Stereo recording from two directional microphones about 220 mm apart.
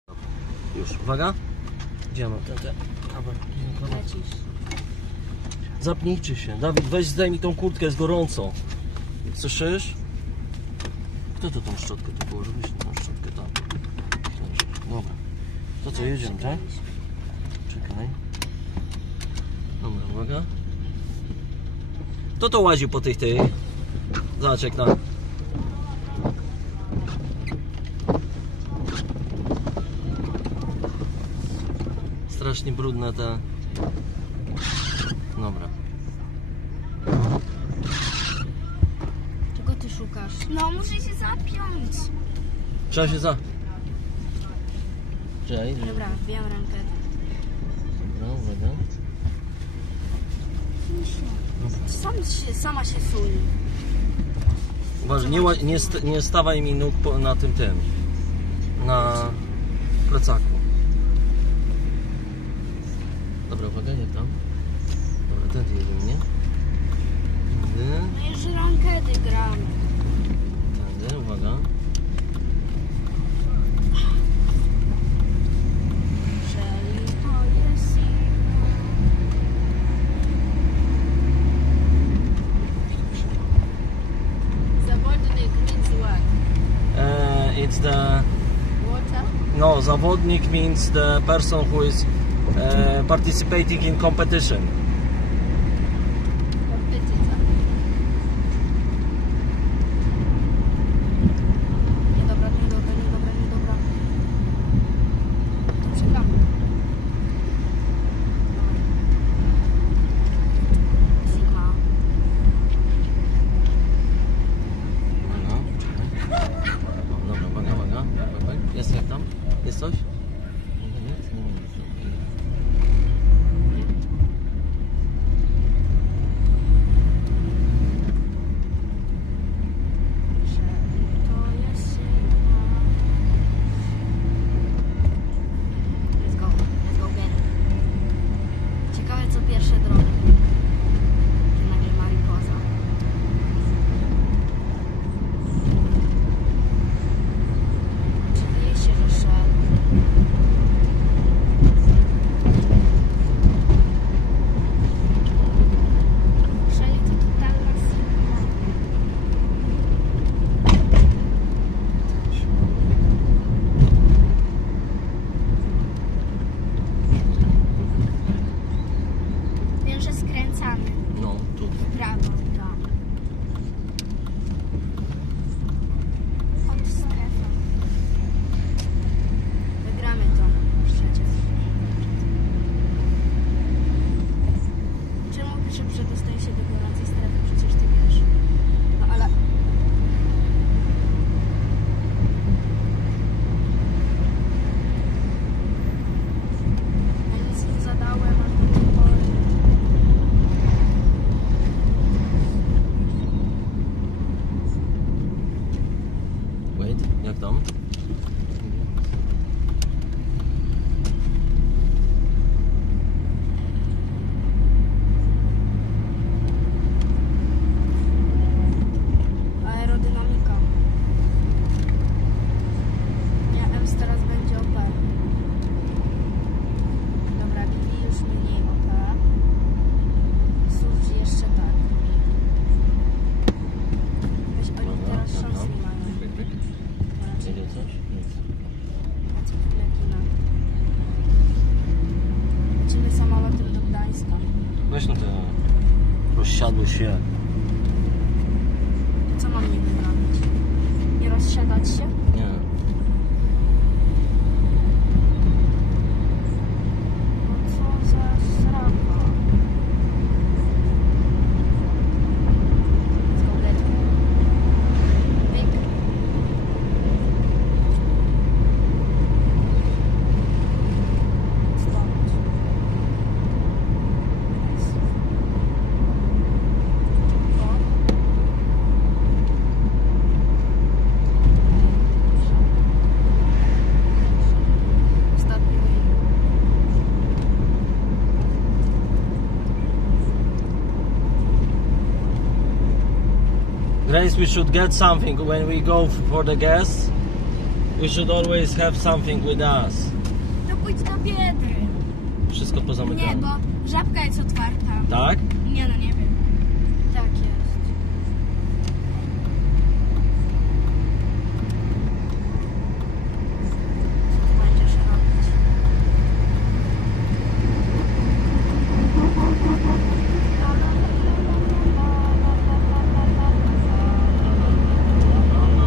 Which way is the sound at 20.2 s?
25° right (ahead or behind).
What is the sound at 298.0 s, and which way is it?
Speech, 30° right (ahead or behind).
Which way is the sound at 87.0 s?
20° right (ahead or behind).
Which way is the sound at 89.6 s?
15° right (ahead or behind).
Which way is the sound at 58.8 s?
15° right (ahead or behind).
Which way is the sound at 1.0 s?
15° right (ahead or behind).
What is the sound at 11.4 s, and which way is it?
Speech, 10° right (ahead or behind).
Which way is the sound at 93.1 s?
15° right (ahead or behind).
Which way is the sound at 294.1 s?
25° right (ahead or behind).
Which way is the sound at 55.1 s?
20° right (ahead or behind).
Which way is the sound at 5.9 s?
Centre (ahead or behind).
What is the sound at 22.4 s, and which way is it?
Speech, 30° right (ahead or behind).